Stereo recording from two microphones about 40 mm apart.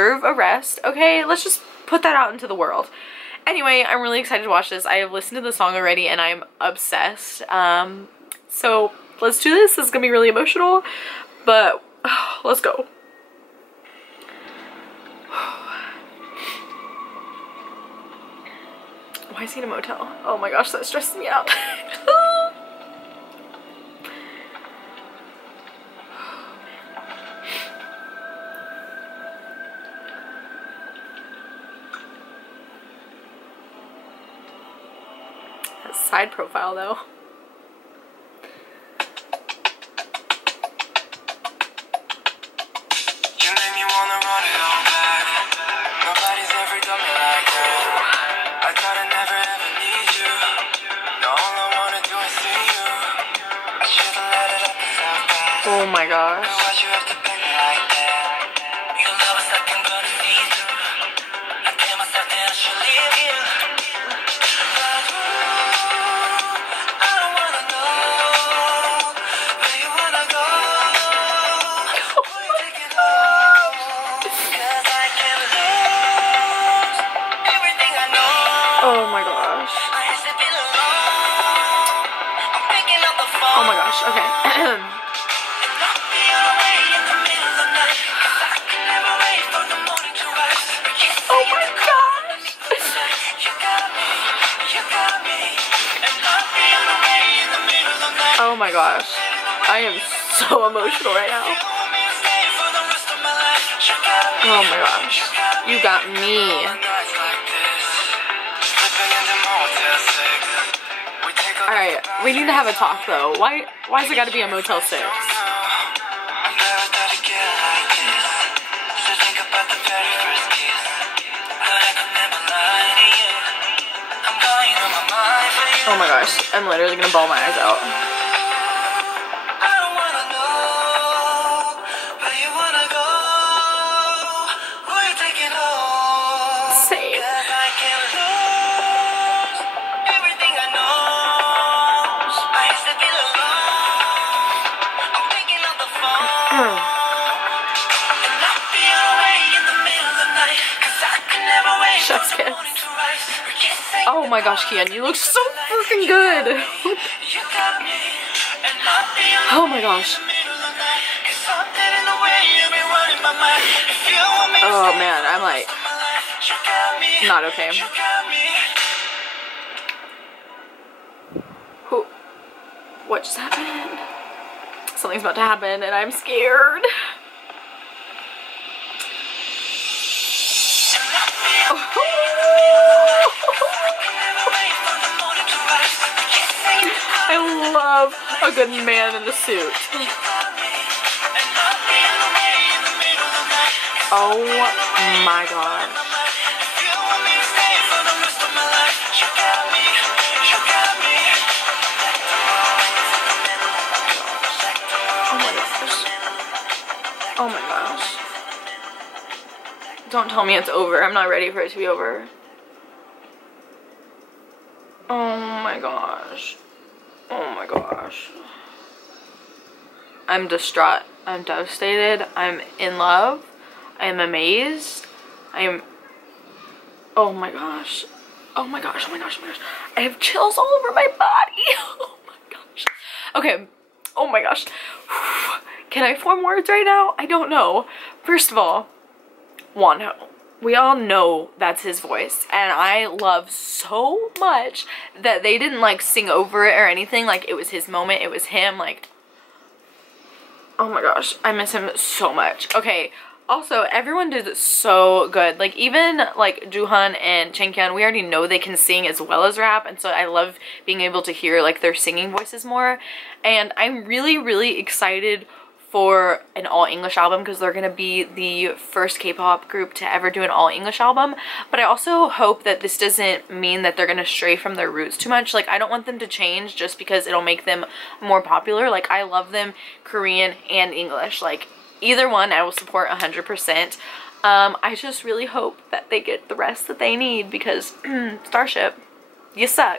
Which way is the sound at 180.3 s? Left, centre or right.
Centre.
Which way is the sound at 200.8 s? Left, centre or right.
Centre.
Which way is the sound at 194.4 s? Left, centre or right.
Centre.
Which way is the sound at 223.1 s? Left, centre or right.
Centre.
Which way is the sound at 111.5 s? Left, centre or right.
Centre.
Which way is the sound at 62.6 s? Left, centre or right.
Centre.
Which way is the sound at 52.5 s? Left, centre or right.
Centre.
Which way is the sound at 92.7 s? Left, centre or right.
Centre.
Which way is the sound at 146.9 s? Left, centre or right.
Centre.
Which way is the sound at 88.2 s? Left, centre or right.
Centre.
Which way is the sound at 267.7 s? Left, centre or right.
Centre.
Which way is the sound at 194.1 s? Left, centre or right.
Centre.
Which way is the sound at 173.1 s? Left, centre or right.
Centre.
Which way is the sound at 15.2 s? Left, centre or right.
Centre.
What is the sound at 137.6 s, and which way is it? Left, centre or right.
Music, centre.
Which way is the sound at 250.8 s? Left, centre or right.
Centre.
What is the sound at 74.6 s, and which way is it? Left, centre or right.
Music, centre.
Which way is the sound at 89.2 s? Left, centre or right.
Centre.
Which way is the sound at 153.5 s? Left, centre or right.
Centre.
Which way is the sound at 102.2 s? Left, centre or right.
Centre.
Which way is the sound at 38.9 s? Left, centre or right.
Centre.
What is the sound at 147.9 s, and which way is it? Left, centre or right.
Music, centre.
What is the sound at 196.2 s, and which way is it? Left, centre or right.
Music, centre.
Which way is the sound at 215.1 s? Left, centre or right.
Centre.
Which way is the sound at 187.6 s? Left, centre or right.
Centre.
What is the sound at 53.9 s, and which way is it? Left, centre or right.
Music, centre.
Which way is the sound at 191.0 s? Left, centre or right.
Centre.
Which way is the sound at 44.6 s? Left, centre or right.
Centre.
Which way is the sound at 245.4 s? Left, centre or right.
Centre.